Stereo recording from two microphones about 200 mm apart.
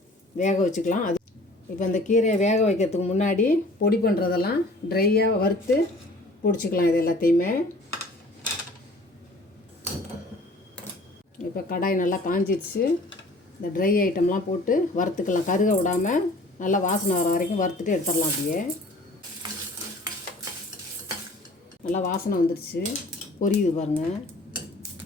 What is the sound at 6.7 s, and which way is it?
Speech, 45° left (ahead or behind).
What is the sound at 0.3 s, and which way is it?
Speech, 35° left (ahead or behind).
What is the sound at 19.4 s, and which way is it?
Stir, 20° right (ahead or behind).